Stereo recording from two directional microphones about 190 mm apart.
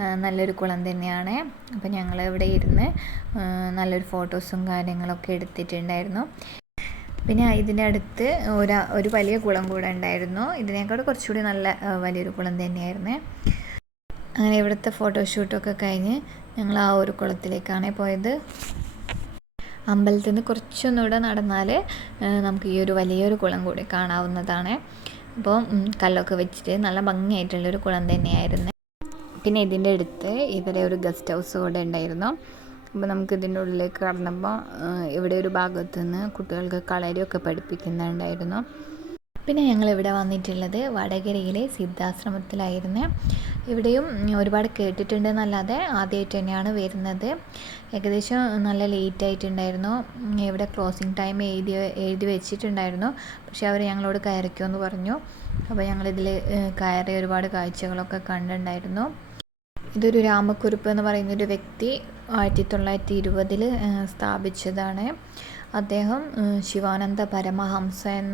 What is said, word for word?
നല്ലൊരു കുളം തന്നെയാണ്. അപ്പോൾ ഞങ്ങൾ ഇവിടെ ഇരുന്ന് നല്ലൊരു ഫോട്ടോസും കാര്യങ്ങളൊക്കെ എടുത്തിട്ടുണ്ടായിരുന്നു. പിന്നെ ഇതിൻ്റെ അടുത്ത് ഒരു ഒരു വലിയ കുളം കൂടെ ഉണ്ടായിരുന്നു. ഇതിനേക്കാൾ കുറച്ചുകൂടി നല്ല വലിയൊരു കുളം തന്നെയായിരുന്നു. അങ്ങനെ ഇവിടുത്തെ ഫോട്ടോഷൂട്ടൊക്കെ കഴിഞ്ഞ് ഞങ്ങൾ ആ ഒരു കുളത്തിലേക്കാണ് പോയത്. അമ്പലത്തിൽ നിന്ന് കുറച്ചൊന്നുകൂടെ നടന്നാൽ നമുക്ക് ഈ ഒരു വലിയൊരു കുളം കൂടി കാണാവുന്നതാണ്. അപ്പോൾ കല്ലൊക്കെ വെച്ചിട്ട് നല്ല ഭംഗിയായിട്ടുള്ളൊരു കുളം തന്നെയായിരുന്നു. പിന്നെ ഇതിൻ്റെ അടുത്ത് ഇവിടെ ഒരു ഗസ്റ്റ് ഹൗസ് കൂടെ ഉണ്ടായിരുന്നു. അപ്പോൾ നമുക്ക് ഇതിൻ്റെ ഉള്ളിലേക്ക് കടന്നപ്പോൾ ഇവിടെ ഒരു ഭാഗത്തു നിന്ന് കുട്ടികൾക്ക് കളരിയൊക്കെ പഠിപ്പിക്കുന്നുണ്ടായിരുന്നു. പിന്നെ ഞങ്ങൾ ഇവിടെ വന്നിട്ടുള്ളത് വടകരയിലെ സിദ്ധാശ്രമത്തിലായിരുന്നു. ഇവിടെയും ഒരുപാട് കേട്ടിട്ടുണ്ടെന്നല്ലാതെ ആദ്യമായിട്ട് തന്നെയാണ് വരുന്നത്. ഏകദേശം നല്ല ലേറ്റ് ആയിട്ടുണ്ടായിരുന്നു. ഇവിടെ ക്ലോസിങ് ടൈം എഴുതി എഴുതി വെച്ചിട്ടുണ്ടായിരുന്നു. പക്ഷേ അവർ ഞങ്ങളോട് കയറിക്കുമെന്ന് പറഞ്ഞു. അപ്പോൾ ഞങ്ങളിതിൽ കയറി ഒരുപാട് കാഴ്ചകളൊക്കെ കണ്ടിട്ടുണ്ടായിരുന്നു. ഇതൊരു രാമക്കുറുപ്പ് എന്ന് പറയുന്നൊരു വ്യക്തി ആയിരത്തി തൊള്ളായിരത്തി ഇരുപതിൽ സ്ഥാപിച്ചതാണ്. അദ്ദേഹം ശിവാനന്ദ പരമഹംസ എന്ന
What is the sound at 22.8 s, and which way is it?
Speech, 30° right (ahead or behind).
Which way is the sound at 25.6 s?
15° right (ahead or behind).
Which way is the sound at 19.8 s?
30° right (ahead or behind).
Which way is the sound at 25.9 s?
25° right (ahead or behind).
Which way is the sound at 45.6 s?
25° right (ahead or behind).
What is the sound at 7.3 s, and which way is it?
A woman's voice, 20° right (ahead or behind).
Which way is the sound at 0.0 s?
15° right (ahead or behind).